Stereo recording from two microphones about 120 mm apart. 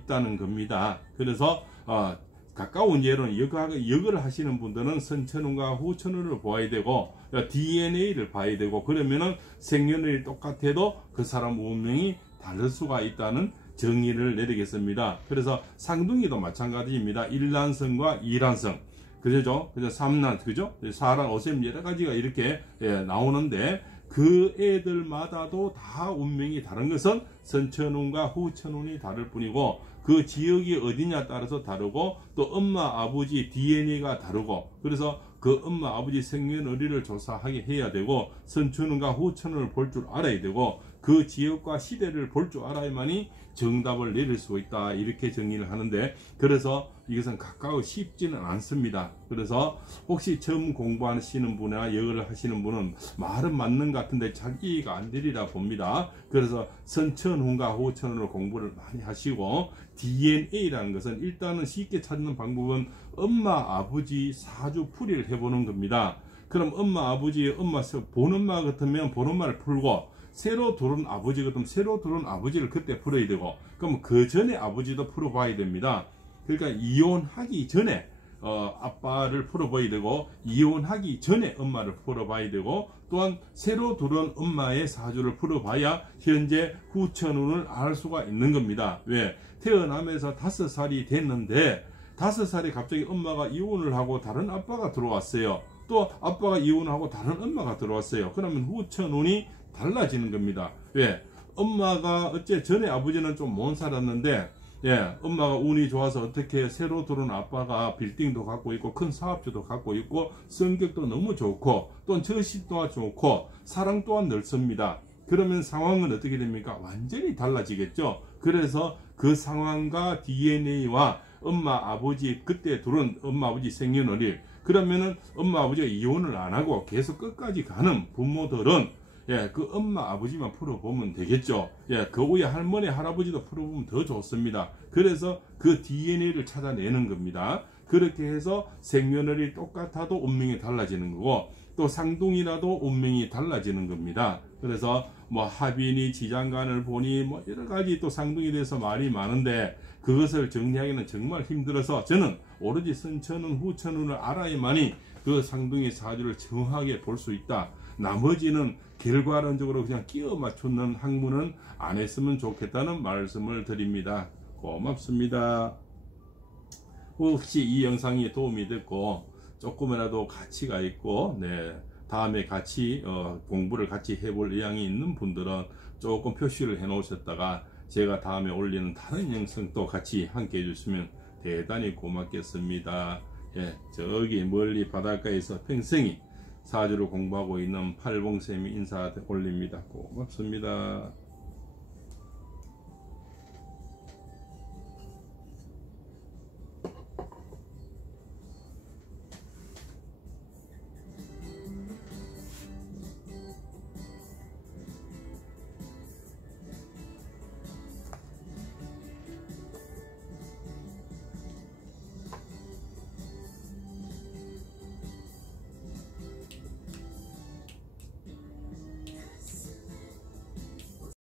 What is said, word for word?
있다는 겁니다. 그래서 어, 가까운 예로는 역을, 역을 하시는 분들은 선천운과 후천운을 보아야 되고 디엔에이를 봐야 되고, 그러면은 생년월일이 똑같아도 그 사람 운명이 다를 수가 있다는 정의를 내리겠습니다. 그래서 상둥이도 마찬가지입니다. 일란성과 이란성, 그죠? 그죠? 삼란, 그죠? 사란, 오셈 여러 가지가 이렇게 예, 나오는데 그 애들마다도 다 운명이 다른 것은 선천운과 후천운이 다를 뿐이고, 그 지역이 어디냐에 따라서 다르고, 또 엄마 아버지 디엔에이가 다르고, 그래서 그 엄마 아버지 생년월일을 조사하게 해야 되고, 선천운과 후천운을 볼 줄 알아야 되고, 그 지역과 시대를 볼 줄 알아야만이 정답을 내릴 수 있다, 이렇게 정의를 하는데, 그래서 이것은 가까워 쉽지는 않습니다. 그래서 혹시 처음 공부하시는 분이나 역을 하시는 분은 말은 맞는 것 같은데 잘 이해가 안 되리라 봅니다. 그래서 선천운과 후천운을 공부를 많이 하시고, 디엔에이라는 것은 일단은 쉽게 찾는 방법은 엄마 아버지 사주풀이를 해보는 겁니다. 그럼 엄마 아버지 엄마 본엄마 같으면 본엄마를 풀고, 새로 들어온 아버지 같으면 새로 들어온 아버지를 그때 풀어야 되고, 그럼 그 전에 아버지도 풀어봐야 됩니다. 그러니까 이혼하기 전에 어, 아빠를 풀어봐야 되고, 이혼하기 전에 엄마를 풀어봐야 되고, 또한 새로 들어온 엄마의 사주를 풀어봐야 현재 후천운을 알 수가 있는 겁니다. 왜? 태어나면서 다섯 살이 됐는데 다섯 살에 갑자기 엄마가 이혼을 하고 다른 아빠가 들어왔어요. 또 아빠가 이혼을 하고 다른 엄마가 들어왔어요. 그러면 후천운이 달라지는 겁니다. 왜? 엄마가 어째 전에 아버지는 좀 못 살았는데, 예, 엄마가 운이 좋아서 어떻게 새로 들어온 아빠가 빌딩도 갖고 있고 큰 사업주도 갖고 있고 성격도 너무 좋고 또 저시 또한 좋고 사랑 또한 넓습니다. 그러면 상황은 어떻게 됩니까? 완전히 달라지겠죠. 그래서 그 상황과 디엔에이와 엄마 아버지 그때 들어온 엄마 아버지 생년월일, 그러면은 엄마 아버지가 이혼을 안 하고 계속 끝까지 가는 부모들은 예, 그 엄마 아버지만 풀어보면 되겠죠. 예, 그 후에 할머니 할아버지도 풀어보면 더 좋습니다. 그래서 그 디엔에이를 찾아내는 겁니다. 그렇게 해서 생년월일이 똑같아도 운명이 달라지는 거고, 또 상둥이라도 운명이 달라지는 겁니다. 그래서 뭐 합인이 지장간을 보니 뭐 여러 가지 또 상둥이에 대해서 말이 많은데 그것을 정리하기는 정말 힘들어서 저는 오로지 선천운 후천운을 알아야만이 그 상둥이 사주를 정확하게 볼 수 있다. 나머지는 결과론적으로 그냥 끼워 맞추는 학문은 안 했으면 좋겠다는 말씀을 드립니다. 고맙습니다. 혹시 이 영상이 도움이 됐고 조금이라도 가치가 있고, 네, 다음에 같이 어, 공부를 같이 해볼 의향이 있는 분들은 조금 표시를 해 놓으셨다가 제가 다음에 올리는 다른 영상도 같이 함께 해주시면 대단히 고맙겠습니다. 예, 저기 멀리 바닷가에서 평생이 사주를 공부하고 있는 팔봉쌤이 인사 올립니다. 고맙습니다.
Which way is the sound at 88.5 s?
30° left (ahead or behind).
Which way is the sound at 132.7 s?
30° left (ahead or behind).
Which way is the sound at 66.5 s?
30° left (ahead or behind).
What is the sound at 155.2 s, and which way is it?
Speech, 40° left (ahead or behind).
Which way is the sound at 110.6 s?
35° left (ahead or behind).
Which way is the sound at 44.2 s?
35° left (ahead or behind).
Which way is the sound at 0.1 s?
30° left (ahead or behind).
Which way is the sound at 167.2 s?
35° left (ahead or behind).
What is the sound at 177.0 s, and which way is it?
Speech, 35° left (ahead or behind).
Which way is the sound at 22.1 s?
30° left (ahead or behind).